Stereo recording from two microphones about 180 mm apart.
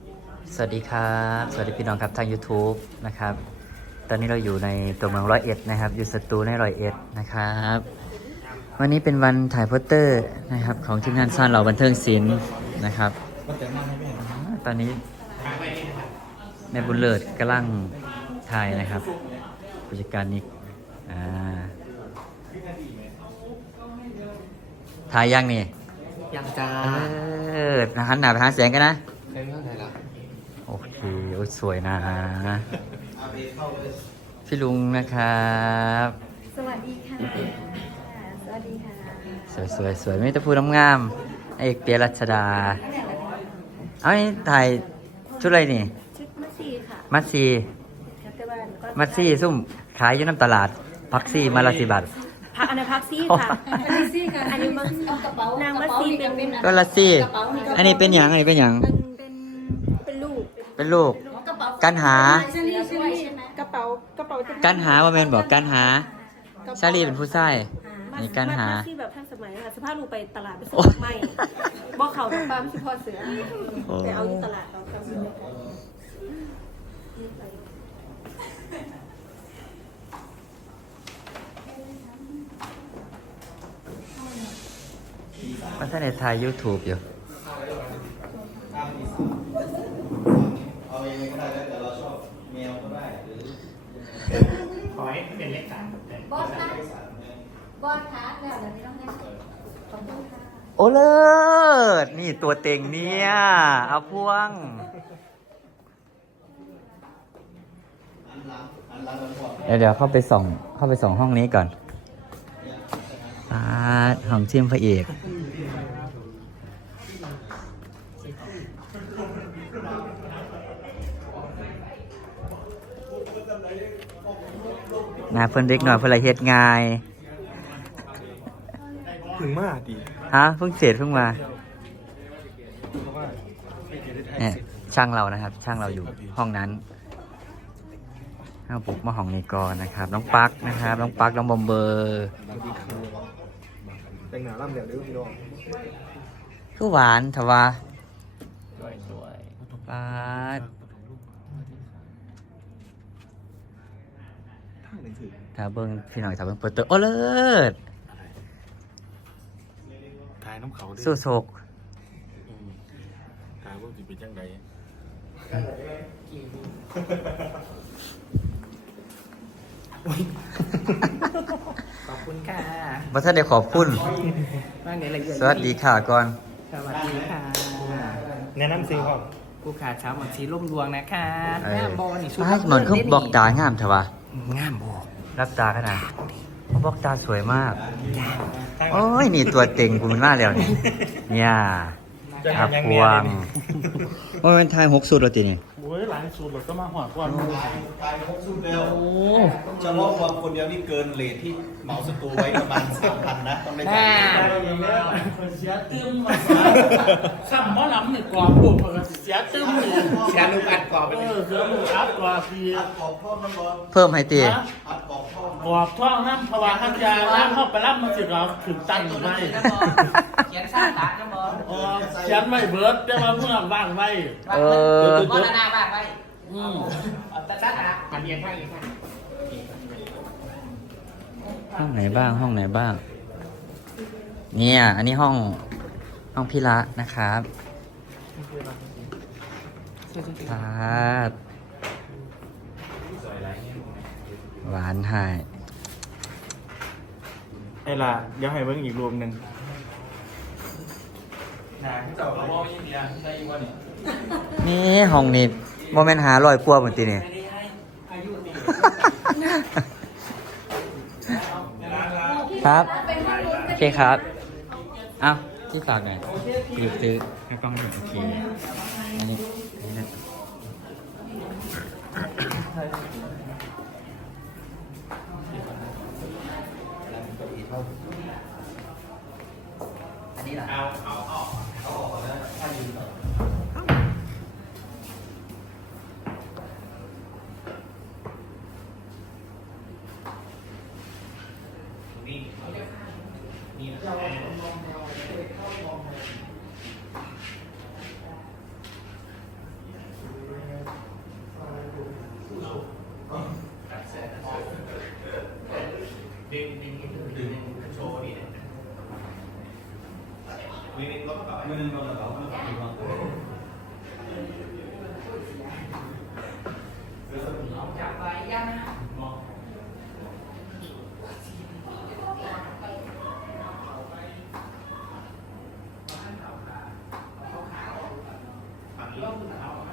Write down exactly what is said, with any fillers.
สวัสดีครับสวัสดีพี่น้องครับทาง YouTube นะครับตอนนี้เราอยู่ในตัวเมืองร้อยเอ็ดนะครับอยู่สตูในร้อยเอ็ดนะครับวันนี้เป็นวันถ่ายโปสเตอร์นะครับของทีมงานซ่านเหล่าบันเทิงศิลป์นะครับตอนนี้แม่บุญเลิศกำลังถ่ายนะครับผู้จัดการนิกอ่าถ่ายยังนี่ยังจ้าเออหันหน้าไปหาแสงกันนะใครเรื่องไหนล่ะโอเคโอ้สวยนะพี่ลุงนะครับสวัสดีค่ะสวัสดีค่ะสวยสวยสวยไม่ต้องพูดงามเอกเปียรัชดาเอานี่ถ่ายชุดอะไรนี่ชุดมัดซีค่ะมัดซีมัดซีซุ่มขายอยู่น้ำตลาดพักซี่มาละสิบบาทพักอันนี้พักซี่ค่ะอันนี้ซี่ค่ะอันนี้มันกระเป๋านางมัดซีเป็นก็ละซี่อันนี้เป็นอย่างอันนี้เป็นอย่างเป็นเป็นลูกเป็นลูกการหากระเป๋ากระเป๋าการหาว่าแมนบอกการหาชาลีเป็นผู้ชายนี่การหาที่แบบทันสมัยค่ะสภาพลูกไปตลาดไปซื้อไม่บ่เขาแบบปั๊มชิพอเสือไปเอาที่ตลาดเราทำซื้อมันท่านในถ่าย YouTube อยู่ขอให้เป็นเลขสามบอสคะบอสคะแล้วเดี๋ยวนี้ต้องให้ขอบคุณค่ะโอ้เลิศนี่ตัวเต็งเนี่ยเอาพวงเดี๋ยวเดี๋ยวเข้าไปส่องเข้าไปส่องห้องนี้ก่อนอ่าห้องเชี่ยมพระเอกนะเพิ่นเด็กหน่อยเพิ่นละเฮ็ดง่ายเพิ่งมาดิฮะเพิ่งเสร็จเพิ่งมาเนี่ยช่างเรานะครับช่างเราอยู่ห้องนั้นเอาปุ๊บมาห้องนี้ก่อนนะครับน้องปักนะครับน้องปักน้องบอมเบอร์แต่งหน้าล่ำเดี๋ยวดูพี่น้องคือหวานทว่าสวยๆปัดถ้าเบิ้งพี่หน่อยถ้าเบิ้งเปิดตัวโอ้เลิศถ่ายน้ำเขาด้วยสู้โศกถ่ายว่าจะเป็นยังไง ขอบคุณค่ะมาท่านได้ขอบคุณสวัสดีค่ะก่อนสวัสดีค่ะแนะนำซื้อก่อนผู้ขาเช้าหมักชีร่มดวงนะคะงามบอนี่ชุดเหมือนเขาบอกตางามใช่ปะงามบอรับตาขนาดเขาบอกตาสวยมากโอ้ยนี่ตัวเต็งคุณมากแล้วนี่เนี่ยอาพวงโอ้ยเป็นไทยหกสูตรเราตีนี่โอ้ยหลายสูตรเราก็มาหัวก่อนไทยหกสูตรเดียวจะลดความคนเดียวนี่เกินเรทที่เหมาสตูไว้ประมาณสามพันนะต้องได้จ่ายเสียตึ้มมาซ้ำหม้อล้ำหนึ่งกรอบปุ๊บเสียตึ้มเสียลูกอัดกรอบไปเออเสียลูกอัดกรอบทีเพิ่มให้ตีกรอบท่องน้ำภาวะข้างยาล้างเข้าไปล้ำมันสิเราถึงตั้งอยู่ไหมเขียนสร้างฐานนะบอลเขียนไม่เบิร์ดแต่ว่าเมื่อว่างไว้เออมอนานาว่างไว้อืมแต่สร้างฐานหันเรียนข้างอีกข้างห้องไหนบ้างห้องไหนบ้างเนี่ยอันนี้ห้องห้องพี่ละนะครับครับหวานหายไอ้ล่ะเดี๋ยวให้เบิ้งอีกรวมหนึ่งนี่ห้องนี้โมเมนต์หาลอยกลัวเหมือนตีนี่ครับโอเคครับอ้าวที่ฝากหน่อยหยุดซื้อให้กล้องดูโอเคอันนี้นี่นะอันนี้แหละเอาเอาเอาเอาออกแล้วถ้ายืนต่อนี่นี่เรามองแนวเข้ามองดึงดึงดึงโชว์นี่เนี่ยมือนึงก็ต่อมือนึงก็ต่อมือนึงก็ต่อจับไว้ยัง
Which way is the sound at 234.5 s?
25° left (ahead or behind).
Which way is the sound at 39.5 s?
Centre (ahead or behind).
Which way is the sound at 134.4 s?
10° left (ahead or behind).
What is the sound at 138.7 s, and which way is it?
Speech, 10° left (ahead or behind).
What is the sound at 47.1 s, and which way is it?
A woman's voice, 10° left (ahead or behind).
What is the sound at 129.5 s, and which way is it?
A man's voice, centre (ahead or behind).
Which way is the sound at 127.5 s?
10° left (ahead or behind).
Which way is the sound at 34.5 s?
Centre (ahead or behind).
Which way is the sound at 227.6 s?
50° left (ahead or behind).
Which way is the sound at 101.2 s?
20° left (ahead or behind).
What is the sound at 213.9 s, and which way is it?
Speech, 20° left (ahead or behind).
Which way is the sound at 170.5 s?
20° left (ahead or behind).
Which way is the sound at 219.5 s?
10° left (ahead or behind).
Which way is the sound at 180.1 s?
5° left (ahead or behind).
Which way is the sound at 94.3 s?
25° left (ahead or behind).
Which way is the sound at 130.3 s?
10° left (ahead or behind).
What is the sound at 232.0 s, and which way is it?
A man's voice, 40° left (ahead or behind).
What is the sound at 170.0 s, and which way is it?
Speech, centre (ahead or behind).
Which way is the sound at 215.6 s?
5° left (ahead or behind).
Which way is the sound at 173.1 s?
20° left (ahead or behind).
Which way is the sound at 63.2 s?
Centre (ahead or behind).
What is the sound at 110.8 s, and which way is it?
Speech, 20° right (ahead or behind).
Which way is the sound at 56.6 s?
20° left (ahead or behind).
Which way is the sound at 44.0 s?
5° left (ahead or behind).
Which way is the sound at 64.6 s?
35° left (ahead or behind).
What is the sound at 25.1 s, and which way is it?
Speech, centre (ahead or behind).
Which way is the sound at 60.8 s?
20° left (ahead or behind).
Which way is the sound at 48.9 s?
10° left (ahead or behind).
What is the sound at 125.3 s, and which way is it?
Speech, 10° left (ahead or behind).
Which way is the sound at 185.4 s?
10° left (ahead or behind).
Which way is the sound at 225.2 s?
20° left (ahead or behind).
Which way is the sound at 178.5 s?
55° left (ahead or behind).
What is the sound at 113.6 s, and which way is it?
Speech, 5° right (ahead or behind).